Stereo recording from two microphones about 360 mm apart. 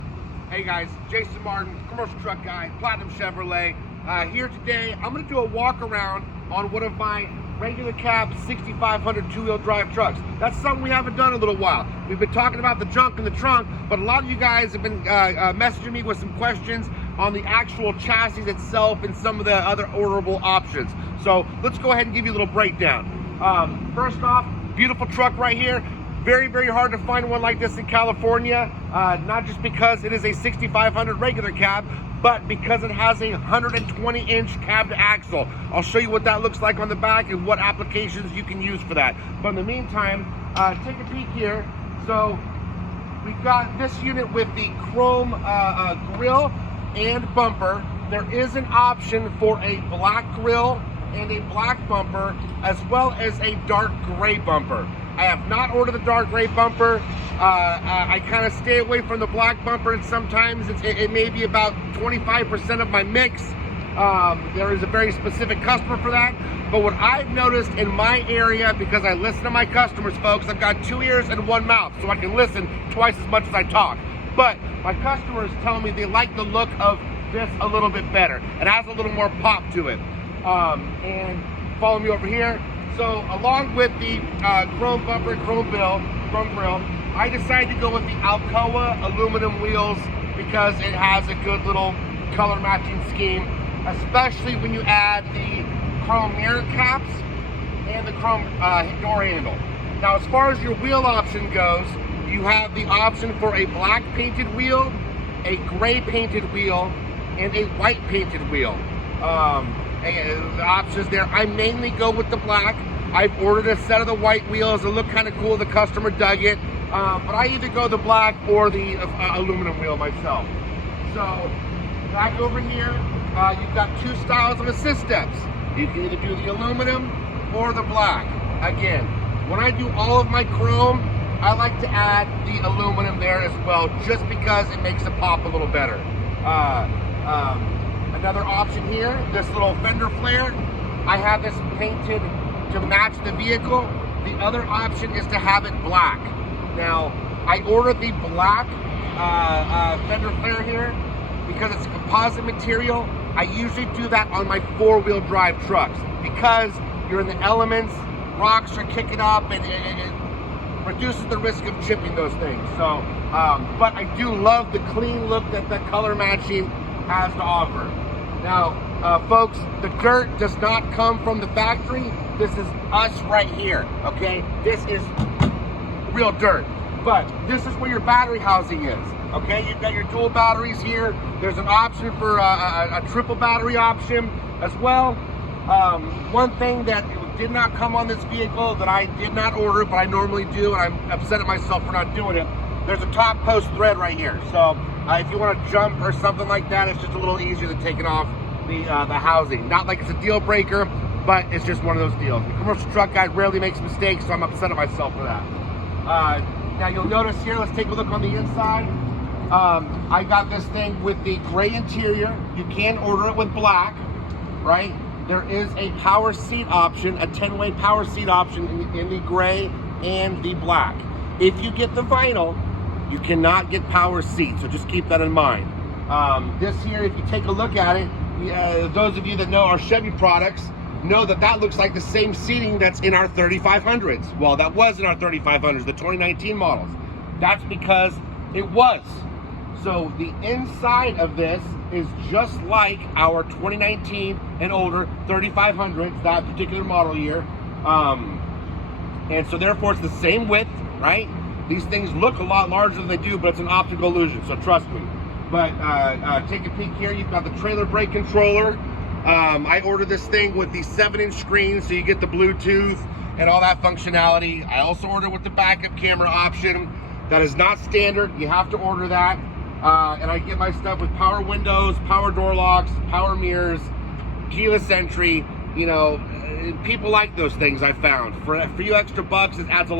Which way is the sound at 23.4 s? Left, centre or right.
Centre.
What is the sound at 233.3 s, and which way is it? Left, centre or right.
Speech, left.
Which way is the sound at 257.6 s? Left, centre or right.
Centre.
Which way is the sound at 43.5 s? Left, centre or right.
Centre.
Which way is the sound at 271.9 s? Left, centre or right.
Centre.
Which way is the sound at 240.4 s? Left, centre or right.
Centre.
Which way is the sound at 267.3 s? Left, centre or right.
Left.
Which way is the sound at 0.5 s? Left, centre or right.
Centre.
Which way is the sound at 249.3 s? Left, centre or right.
Centre.